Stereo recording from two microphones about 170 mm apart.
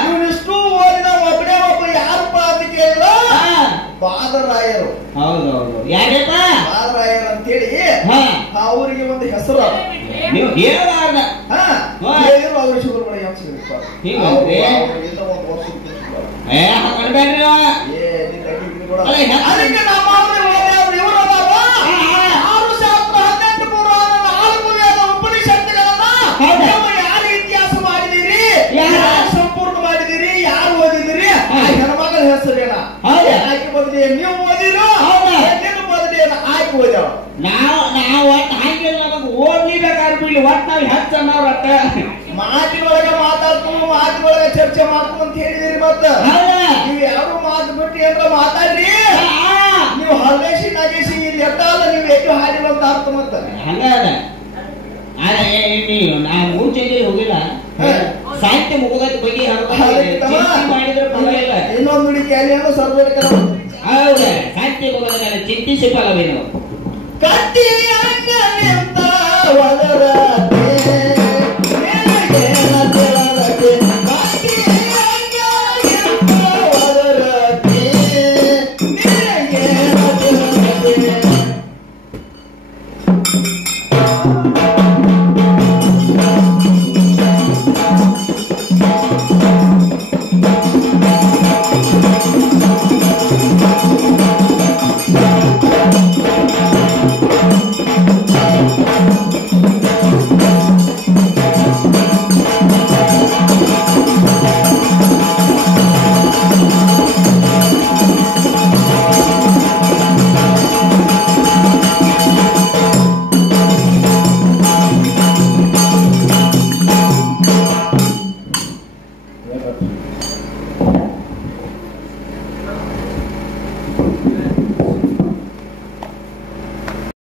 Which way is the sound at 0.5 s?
45° left (ahead or behind).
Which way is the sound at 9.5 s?
45° left (ahead or behind).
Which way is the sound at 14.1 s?
45° left (ahead or behind).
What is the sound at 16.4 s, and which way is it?
Speech, 45° left (ahead or behind).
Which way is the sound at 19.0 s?
45° left (ahead or behind).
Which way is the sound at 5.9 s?
45° left (ahead or behind).